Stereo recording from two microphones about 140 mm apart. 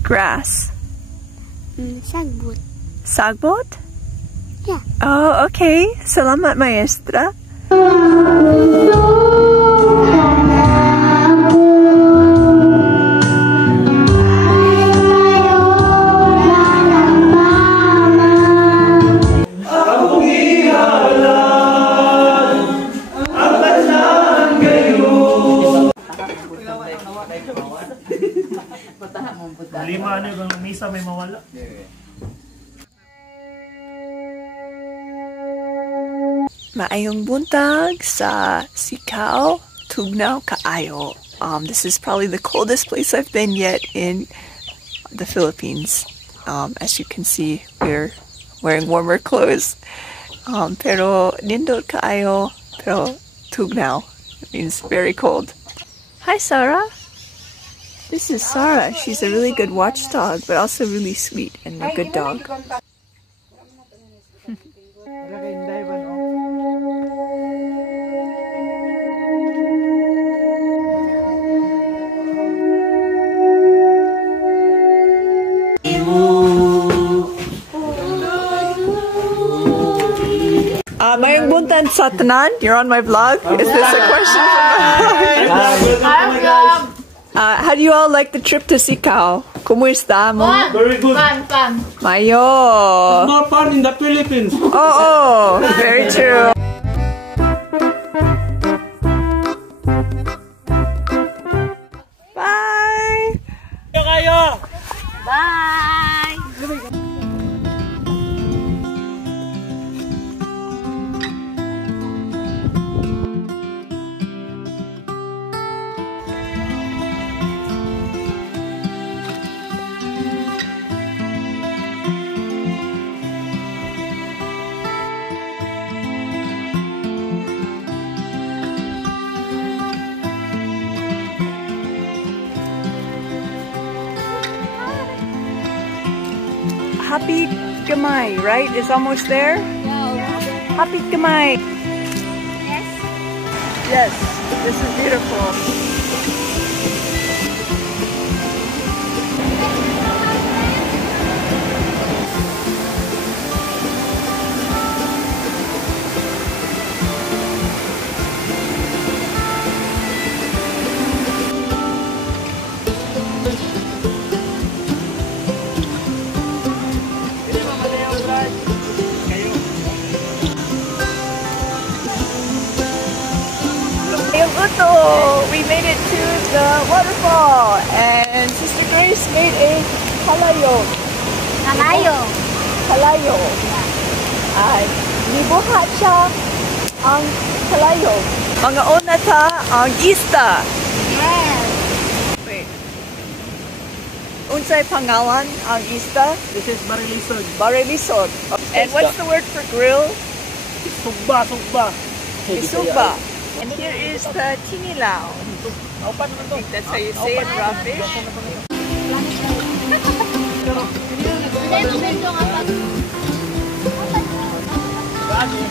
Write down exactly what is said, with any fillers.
Grass. Mm, sagbot. Sagbot? Yeah. Oh, okay. Salamat, maestra. Lima ano yung misa may mawala. Maayong buntag sa Sicao, Tugnaw Kaayo. Um, this is probably the coldest place I've been yet in the Philippines. Um, as you can see, we're wearing warmer clothes. Um, pero nindot kaayo, pero Tugnaw. It means very cold. Hi, Sarah. This is Sarah. She's a really good watchdog, but also really sweet and a good dog. Uh, Mayong buntan sa tanan, you're on my vlog. Is this a question from the vlog? Uh, how do you all like the trip to Sicao? Kumusta mo? Very good. Fun, fun. Mayo. It's more fun in the Philippines. Oh, oh, very true. Bye. Bye. Hapit Gamay, right? It's almost there? Yeah. Hapit Gamay. Yes? Yes, this is beautiful. We made it to the waterfall, and Sister Grace made a halayo. Halayo. Halayo. Ay, nibuhat siya ang halayo. Mga una ta ang ista. Yes. Wait. Unsay pangalan ang ista? This is barilisod. Barilisod. And what's the word for grill? Sugba, sugba. Sugba. And here is the tinilao. I think that's how you say it, raw fish.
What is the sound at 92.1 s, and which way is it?
Speech, 35° right (ahead or behind).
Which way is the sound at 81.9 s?
40° right (ahead or behind).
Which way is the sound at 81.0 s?
60° right (ahead or behind).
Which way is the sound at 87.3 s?
35° right (ahead or behind).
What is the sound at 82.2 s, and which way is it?
Speech, 20° right (ahead or behind).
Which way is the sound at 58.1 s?
30° left (ahead or behind).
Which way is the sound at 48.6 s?
Centre (ahead or behind).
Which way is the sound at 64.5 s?
Centre (ahead or behind).